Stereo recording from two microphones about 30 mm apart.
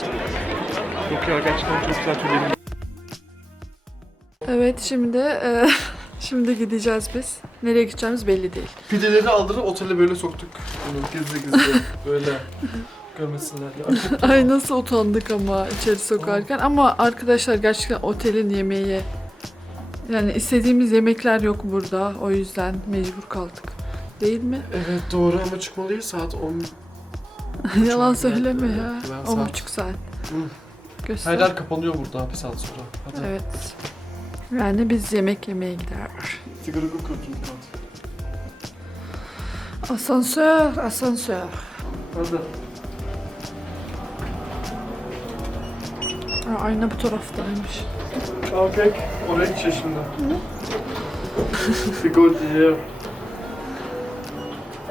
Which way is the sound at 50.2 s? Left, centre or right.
Centre.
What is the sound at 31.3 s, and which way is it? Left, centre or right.
A woman's voice, centre.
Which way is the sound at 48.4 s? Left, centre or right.
Centre.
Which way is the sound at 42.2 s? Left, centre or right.
Centre.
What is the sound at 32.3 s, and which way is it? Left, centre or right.
Speech, centre.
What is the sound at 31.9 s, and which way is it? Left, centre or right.
Speech, centre.